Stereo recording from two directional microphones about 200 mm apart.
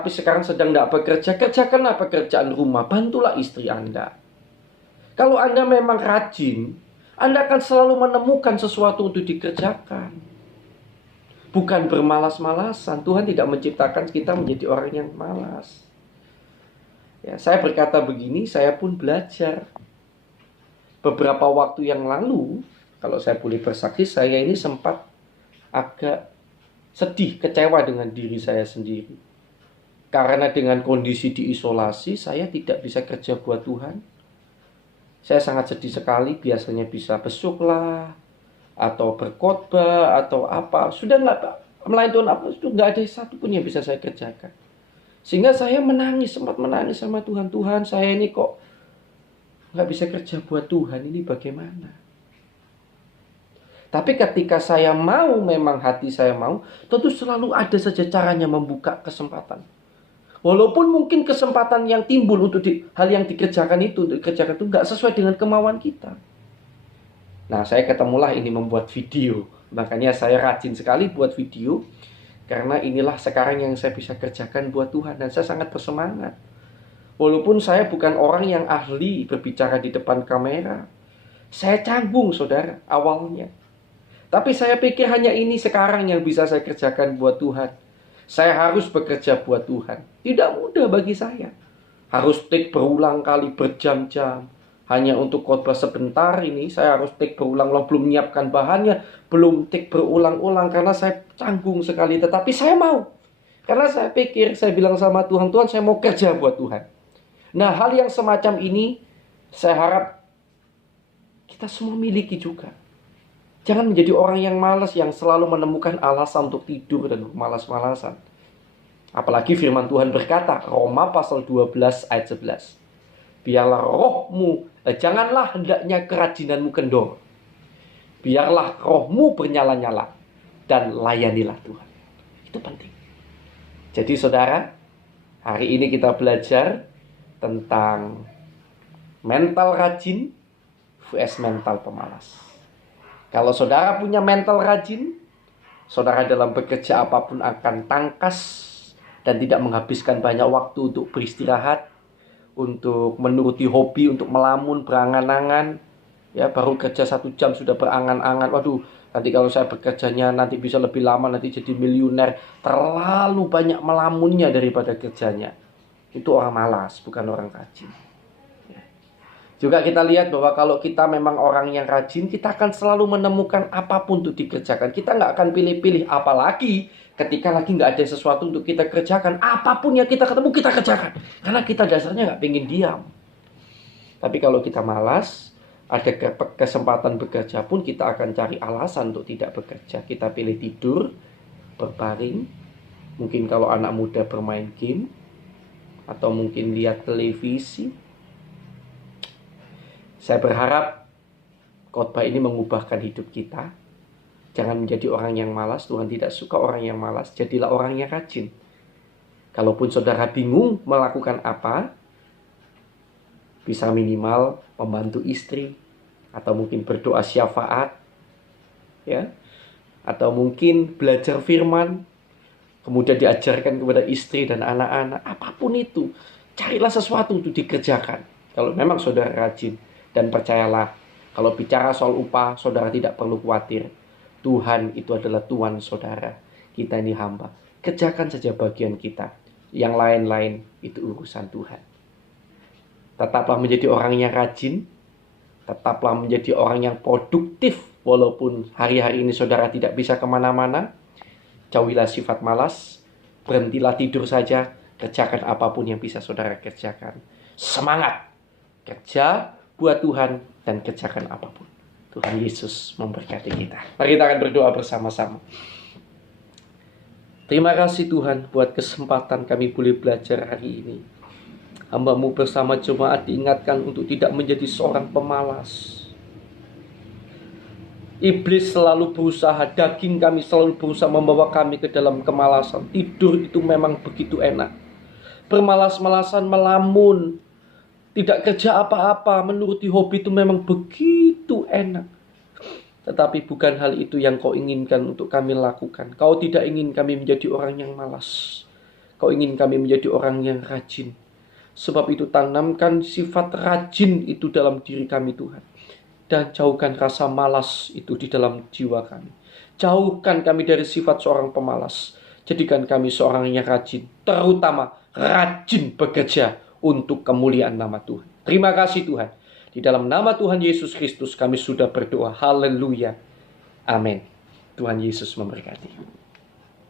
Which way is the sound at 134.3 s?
15° left (ahead or behind).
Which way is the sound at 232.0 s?
20° left (ahead or behind).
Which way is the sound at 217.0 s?
55° left (ahead or behind).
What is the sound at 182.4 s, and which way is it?
Speech, 10° left (ahead or behind).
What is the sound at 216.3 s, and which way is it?
Speech, 15° left (ahead or behind).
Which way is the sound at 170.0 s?
15° left (ahead or behind).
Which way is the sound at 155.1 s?
15° left (ahead or behind).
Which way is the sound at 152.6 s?
50° left (ahead or behind).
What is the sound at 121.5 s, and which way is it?
Speech, 45° left (ahead or behind).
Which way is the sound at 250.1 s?
55° left (ahead or behind).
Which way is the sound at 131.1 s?
10° left (ahead or behind).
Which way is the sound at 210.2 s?
15° left (ahead or behind).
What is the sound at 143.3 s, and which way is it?
Speech, 15° left (ahead or behind).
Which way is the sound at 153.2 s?
15° left (ahead or behind).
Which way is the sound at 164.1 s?
15° left (ahead or behind).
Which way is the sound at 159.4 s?
15° left (ahead or behind).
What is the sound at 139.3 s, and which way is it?
Speech, 15° left (ahead or behind).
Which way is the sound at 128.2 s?
15° left (ahead or behind).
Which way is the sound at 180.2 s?
60° left (ahead or behind).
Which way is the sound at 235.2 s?
15° left (ahead or behind).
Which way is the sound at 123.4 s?
15° left (ahead or behind).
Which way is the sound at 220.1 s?
15° left (ahead or behind).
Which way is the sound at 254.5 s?
60° left (ahead or behind).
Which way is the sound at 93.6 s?
50° left (ahead or behind).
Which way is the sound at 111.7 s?
15° left (ahead or behind).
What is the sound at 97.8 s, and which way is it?
Speech, 55° left (ahead or behind).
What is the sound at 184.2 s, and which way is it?
Speech, 15° left (ahead or behind).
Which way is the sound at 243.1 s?
15° left (ahead or behind).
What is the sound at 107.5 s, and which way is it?
A man's voice, 20° left (ahead or behind).